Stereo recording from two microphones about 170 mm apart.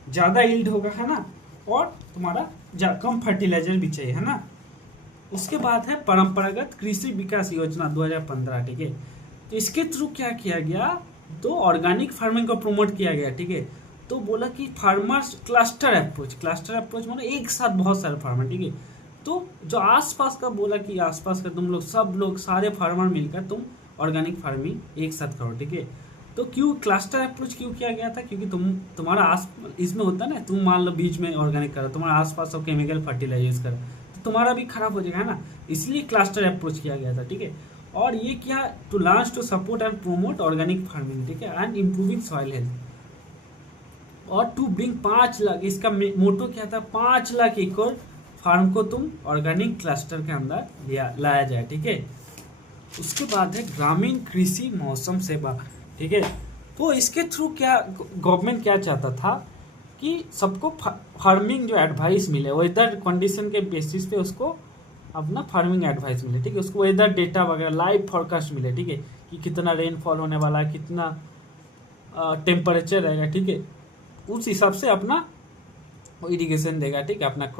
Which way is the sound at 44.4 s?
35° left (ahead or behind).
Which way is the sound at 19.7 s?
35° left (ahead or behind).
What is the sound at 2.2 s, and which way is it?
Speech, 40° left (ahead or behind).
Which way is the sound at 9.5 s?
35° left (ahead or behind).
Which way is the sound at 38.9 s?
35° left (ahead or behind).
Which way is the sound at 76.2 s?
30° left (ahead or behind).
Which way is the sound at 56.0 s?
50° left (ahead or behind).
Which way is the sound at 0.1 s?
50° left (ahead or behind).